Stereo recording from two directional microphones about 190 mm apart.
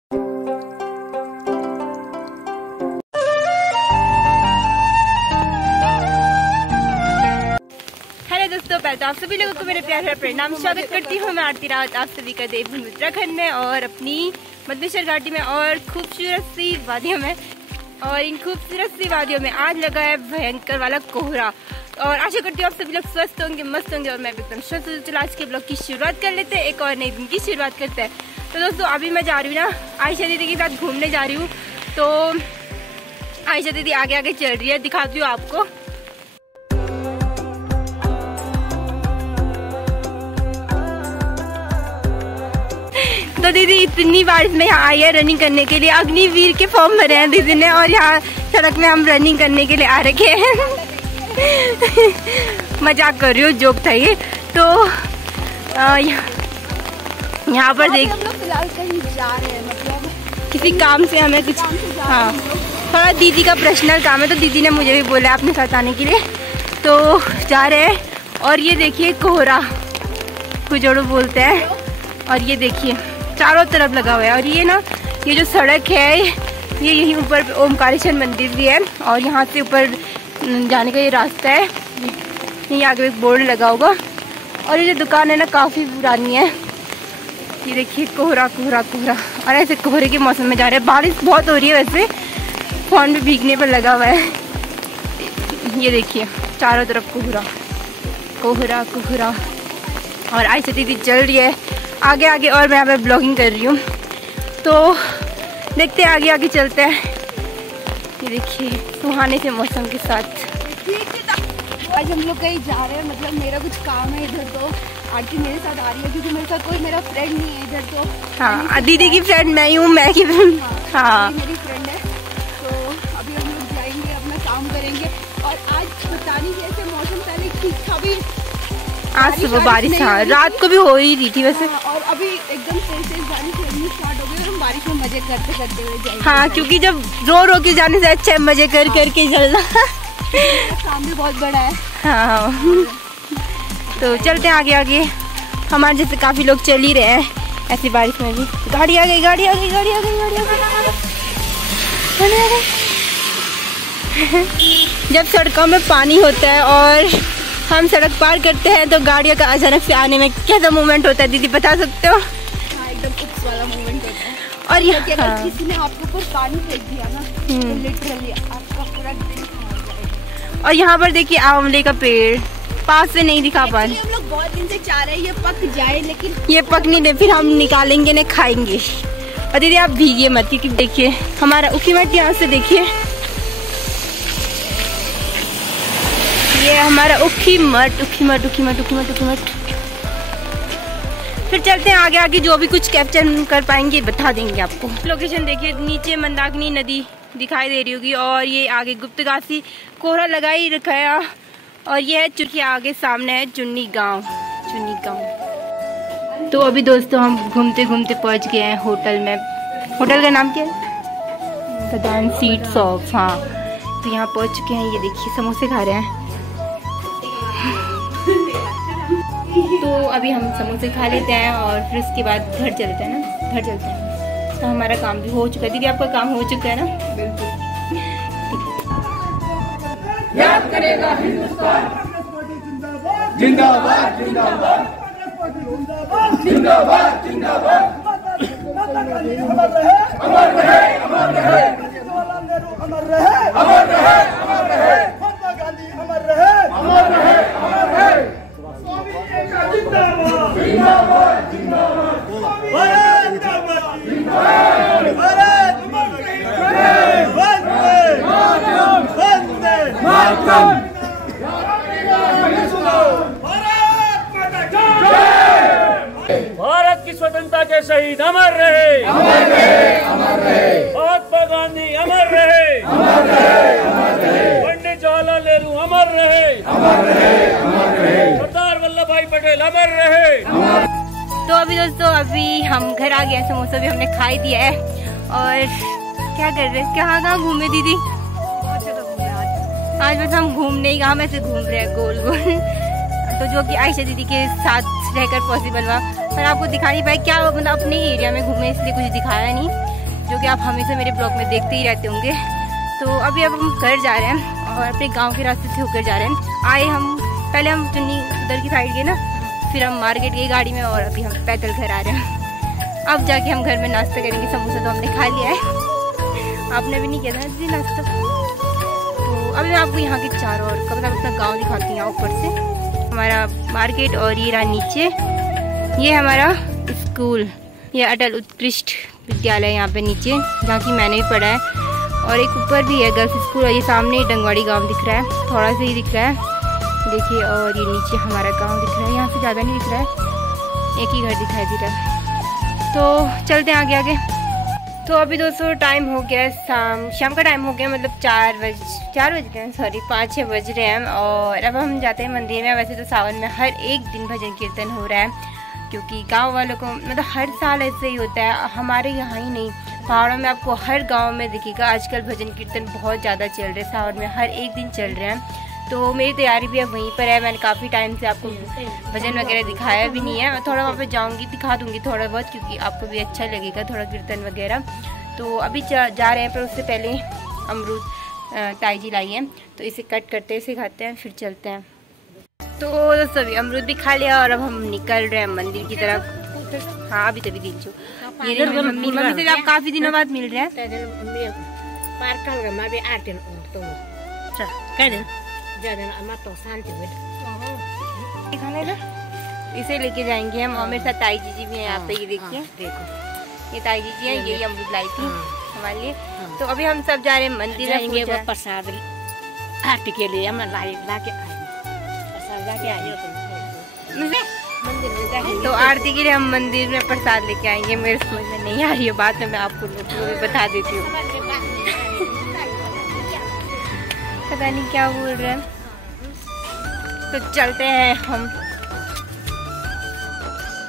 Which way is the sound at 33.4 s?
Centre (ahead or behind).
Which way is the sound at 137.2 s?
20° left (ahead or behind).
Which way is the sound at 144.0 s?
5° left (ahead or behind).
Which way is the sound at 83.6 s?
5° right (ahead or behind).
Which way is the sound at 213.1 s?
10° left (ahead or behind).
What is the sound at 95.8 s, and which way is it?
Speech, 5° left (ahead or behind).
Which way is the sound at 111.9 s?
40° left (ahead or behind).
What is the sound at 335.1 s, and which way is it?
Speech, centre (ahead or behind).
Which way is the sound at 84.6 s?
10° left (ahead or behind).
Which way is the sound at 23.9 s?
Centre (ahead or behind).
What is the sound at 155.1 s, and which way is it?
Speech, 20° left (ahead or behind).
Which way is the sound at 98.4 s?
Centre (ahead or behind).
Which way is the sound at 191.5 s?
5° left (ahead or behind).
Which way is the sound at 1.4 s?
Centre (ahead or behind).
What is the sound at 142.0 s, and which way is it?
Speech, 5° left (ahead or behind).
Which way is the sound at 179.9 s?
25° left (ahead or behind).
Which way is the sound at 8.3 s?
Centre (ahead or behind).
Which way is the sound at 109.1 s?
Centre (ahead or behind).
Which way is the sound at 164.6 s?
20° left (ahead or behind).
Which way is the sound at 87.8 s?
5° left (ahead or behind).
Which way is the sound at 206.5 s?
Centre (ahead or behind).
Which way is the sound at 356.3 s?
Centre (ahead or behind).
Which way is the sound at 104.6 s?
Centre (ahead or behind).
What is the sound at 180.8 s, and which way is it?
Speech, centre (ahead or behind).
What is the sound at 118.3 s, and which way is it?
Speech, centre (ahead or behind).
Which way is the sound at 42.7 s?
5° left (ahead or behind).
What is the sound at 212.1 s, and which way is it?
Music, 25° left (ahead or behind).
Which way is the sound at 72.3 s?
5° left (ahead or behind).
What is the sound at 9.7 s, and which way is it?
Speech, centre (ahead or behind).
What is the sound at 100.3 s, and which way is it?
Speech, 5° left (ahead or behind).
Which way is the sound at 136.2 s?
10° left (ahead or behind).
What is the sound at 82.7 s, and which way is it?
Speech, 10° left (ahead or behind).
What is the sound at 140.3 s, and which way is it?
Speech, 5° left (ahead or behind).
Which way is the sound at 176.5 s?
15° left (ahead or behind).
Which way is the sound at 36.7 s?
Centre (ahead or behind).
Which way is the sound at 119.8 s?
15° left (ahead or behind).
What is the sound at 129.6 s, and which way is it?
Speech, 10° left (ahead or behind).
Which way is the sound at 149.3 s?
5° left (ahead or behind).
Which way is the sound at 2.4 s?
Centre (ahead or behind).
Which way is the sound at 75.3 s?
5° left (ahead or behind).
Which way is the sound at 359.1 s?
Centre (ahead or behind).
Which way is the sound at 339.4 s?
10° left (ahead or behind).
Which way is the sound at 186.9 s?
Centre (ahead or behind).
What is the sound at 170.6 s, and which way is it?
Speech, centre (ahead or behind).